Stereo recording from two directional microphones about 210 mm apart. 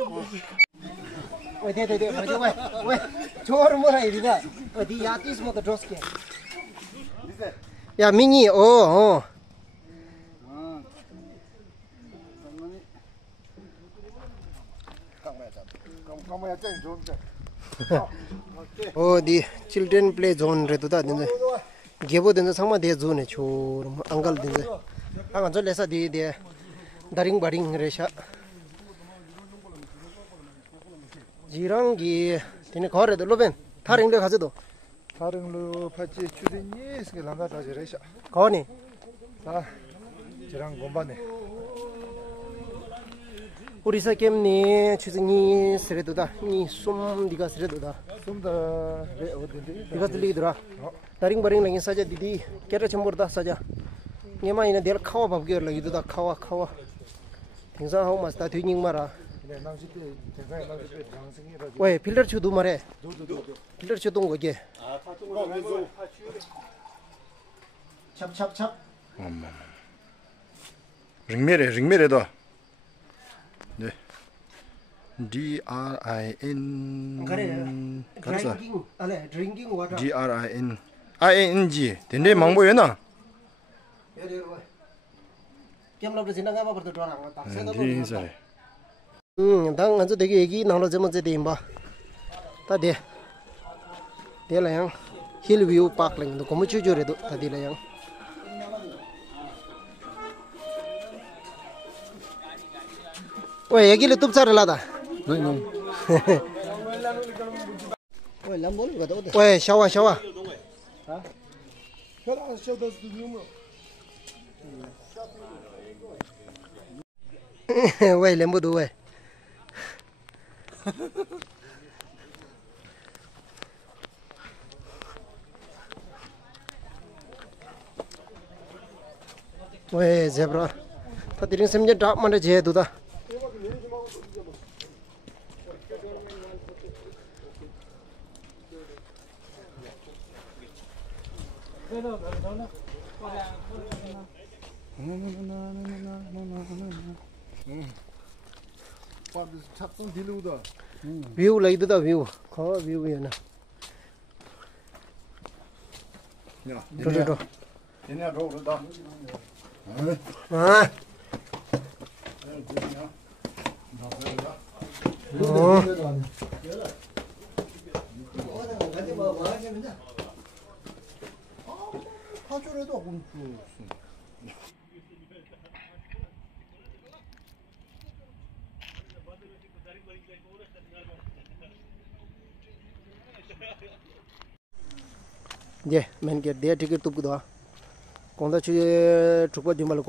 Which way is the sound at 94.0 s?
5° left (ahead or behind).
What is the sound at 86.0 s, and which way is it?
Speech, 45° right (ahead or behind).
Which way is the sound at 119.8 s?
Centre (ahead or behind).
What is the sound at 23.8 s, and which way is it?
Speech, centre (ahead or behind).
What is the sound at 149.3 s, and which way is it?
Speech, 55° right (ahead or behind).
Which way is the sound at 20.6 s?
15° left (ahead or behind).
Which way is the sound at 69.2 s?
Centre (ahead or behind).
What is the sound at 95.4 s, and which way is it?
Speech, centre (ahead or behind).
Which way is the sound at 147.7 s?
55° right (ahead or behind).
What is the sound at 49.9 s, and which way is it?
Speech, 10° right (ahead or behind).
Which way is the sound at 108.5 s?
45° left (ahead or behind).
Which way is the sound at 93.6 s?
20° left (ahead or behind).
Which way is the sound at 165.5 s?
10° right (ahead or behind).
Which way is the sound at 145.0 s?
35° right (ahead or behind).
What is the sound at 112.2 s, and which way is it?
Speech, 45° right (ahead or behind).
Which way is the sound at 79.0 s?
45° right (ahead or behind).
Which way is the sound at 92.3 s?
5° left (ahead or behind).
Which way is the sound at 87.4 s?
Centre (ahead or behind).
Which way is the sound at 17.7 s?
5° left (ahead or behind).